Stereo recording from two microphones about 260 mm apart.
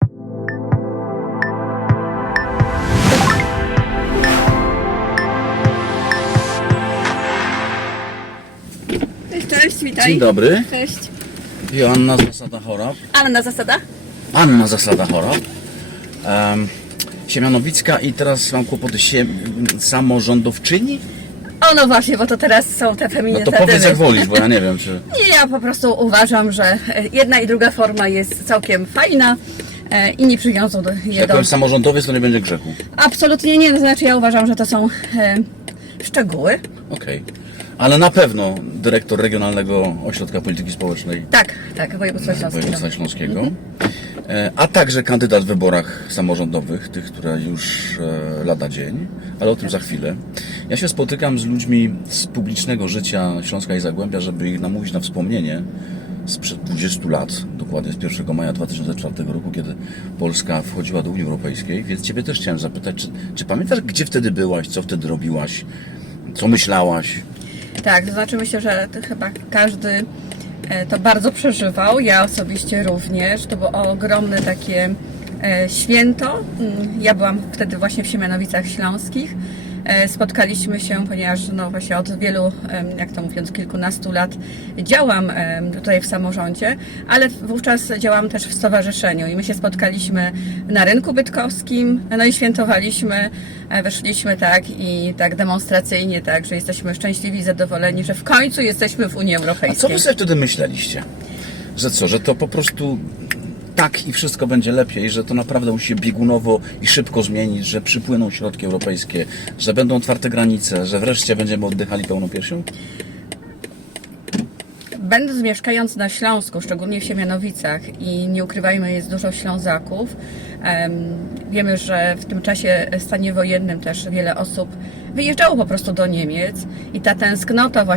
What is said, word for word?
Cześć, cześć, witaj. Dzień dobry. Cześć. Joanna Zasada Chorab. Anna Zasada. Anna Zasada Chorab. Um, Siemianowicka i teraz mam kłopoty się samorządowczyni? O no właśnie, bo to teraz są te feministyczne. No to powiedz jak wolisz, bo ja nie wiem czy... Nie, ja po prostu uważam, że jedna i druga forma jest całkiem fajna i nie przywiązą do je. Jak do... samorządowiec to nie będzie grzechu? Absolutnie nie, to znaczy ja uważam, że to są e, szczegóły. Okej. Okay. Ale na pewno dyrektor Regionalnego Ośrodka Polityki Społecznej. Tak, tak, województwa śląskiego. Województwa śląskiego. Mhm. A także kandydat w wyborach samorządowych, tych, które już e, lada dzień, ale o tym za chwilę. Ja się spotykam z ludźmi z publicznego życia Śląska i Zagłębia, żeby ich namówić na wspomnienie sprzed dwudziestu lat, dokładnie z pierwszego maja dwa tysiące czwartego roku, kiedy Polska wchodziła do Unii Europejskiej. Więc Ciebie też chciałem zapytać, czy, czy pamiętasz, gdzie wtedy byłaś, co wtedy robiłaś, co myślałaś? Tak, to znaczy myślę, że to chyba każdy to bardzo przeżywał, ja osobiście również. To było ogromne takie święto. Ja byłam wtedy właśnie w Siemianowicach Śląskich. Spotkaliśmy się, ponieważ no właśnie od wielu, jak to mówiąc, kilkunastu lat działam tutaj w samorządzie, ale wówczas działam też w stowarzyszeniu i my się spotkaliśmy na rynku bydgoskim, no i świętowaliśmy, wyszliśmy tak i tak demonstracyjnie, tak, że jesteśmy szczęśliwi i zadowoleni, że w końcu jesteśmy w Unii Europejskiej. A co wy sobie wtedy myśleliście? Że co, że to po prostu... tak i wszystko będzie lepiej, że to naprawdę musi się biegunowo i szybko zmienić, że przypłyną środki europejskie, że będą otwarte granice, że wreszcie będziemy oddychali pełną piersią? Będąc mieszkając na Śląsku, szczególnie w Siemianowicach i nie ukrywajmy, jest dużo Ślązaków, wiemy, że w tym czasie stanie wojennym też wiele osób wyjeżdżało po prostu do Niemiec i ta tęsknota właśnie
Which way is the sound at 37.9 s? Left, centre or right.
Centre.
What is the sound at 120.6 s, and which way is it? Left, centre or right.
Speech, centre.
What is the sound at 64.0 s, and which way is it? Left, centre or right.
Speech, centre.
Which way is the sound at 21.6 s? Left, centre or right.
Centre.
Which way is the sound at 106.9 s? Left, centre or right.
Centre.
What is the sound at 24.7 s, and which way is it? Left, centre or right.
Speech, centre.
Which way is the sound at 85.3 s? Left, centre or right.
Centre.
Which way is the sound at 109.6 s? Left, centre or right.
Centre.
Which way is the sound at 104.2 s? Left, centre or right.
Centre.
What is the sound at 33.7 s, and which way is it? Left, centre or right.
Speech, centre.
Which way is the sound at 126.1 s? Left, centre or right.
Centre.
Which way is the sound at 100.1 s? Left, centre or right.
Centre.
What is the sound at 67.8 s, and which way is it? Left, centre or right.
Speech, centre.